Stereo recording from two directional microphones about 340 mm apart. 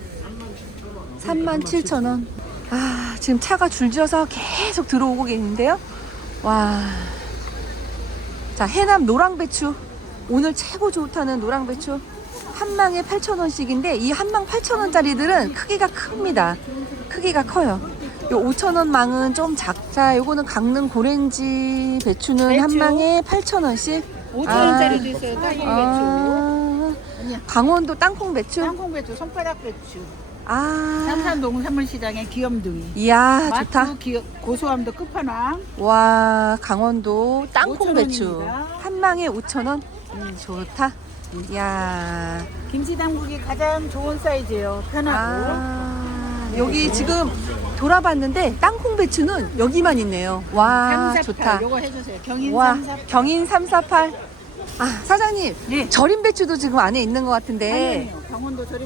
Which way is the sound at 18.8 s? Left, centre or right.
Centre.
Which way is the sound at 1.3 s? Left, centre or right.
Centre.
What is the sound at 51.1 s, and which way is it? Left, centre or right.
Speech, right.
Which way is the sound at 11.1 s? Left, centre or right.
Centre.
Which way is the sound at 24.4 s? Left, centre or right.
Right.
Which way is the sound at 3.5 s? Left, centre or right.
Centre.